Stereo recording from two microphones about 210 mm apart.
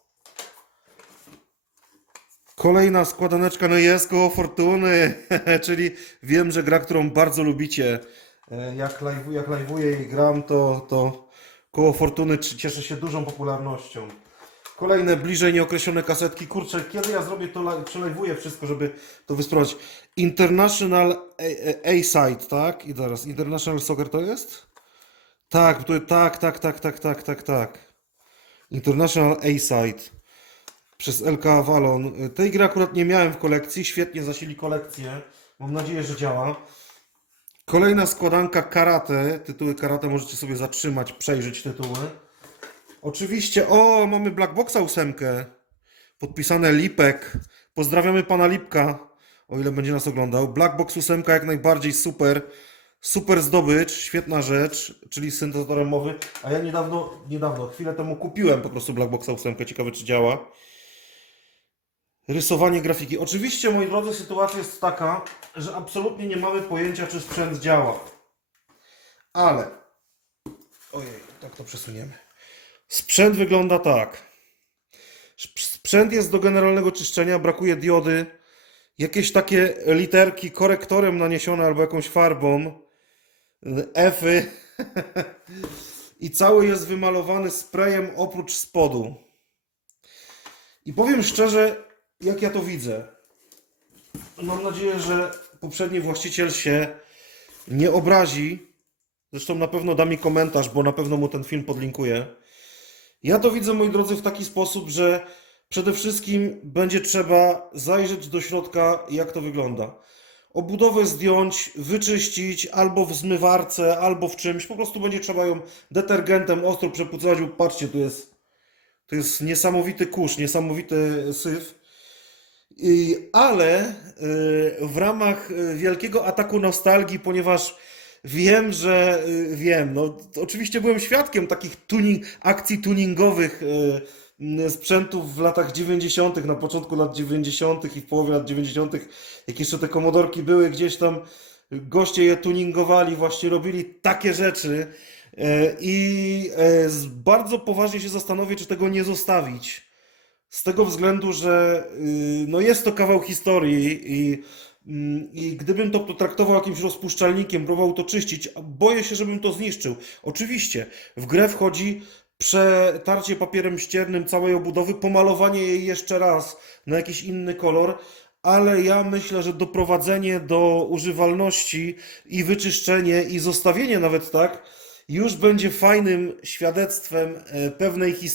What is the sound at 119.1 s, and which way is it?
Speech, 50° right (ahead or behind).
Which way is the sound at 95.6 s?
55° right (ahead or behind).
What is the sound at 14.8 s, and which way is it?
Speech, 40° right (ahead or behind).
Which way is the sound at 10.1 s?
45° right (ahead or behind).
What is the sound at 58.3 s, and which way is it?
A man's voice, 50° right (ahead or behind).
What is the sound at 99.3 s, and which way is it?
Speech, 40° right (ahead or behind).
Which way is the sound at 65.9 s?
40° right (ahead or behind).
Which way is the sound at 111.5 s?
55° right (ahead or behind).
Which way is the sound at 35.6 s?
20° right (ahead or behind).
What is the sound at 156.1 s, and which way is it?
A man's voice, 55° right (ahead or behind).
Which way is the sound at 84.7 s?
55° right (ahead or behind).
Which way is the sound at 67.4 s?
45° right (ahead or behind).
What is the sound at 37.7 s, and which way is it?
Speech, 55° right (ahead or behind).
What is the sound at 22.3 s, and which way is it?
Speech, 50° right (ahead or behind).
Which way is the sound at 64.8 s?
20° right (ahead or behind).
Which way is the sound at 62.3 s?
30° right (ahead or behind).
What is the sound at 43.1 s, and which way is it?
Speech, 50° right (ahead or behind).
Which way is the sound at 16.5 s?
30° right (ahead or behind).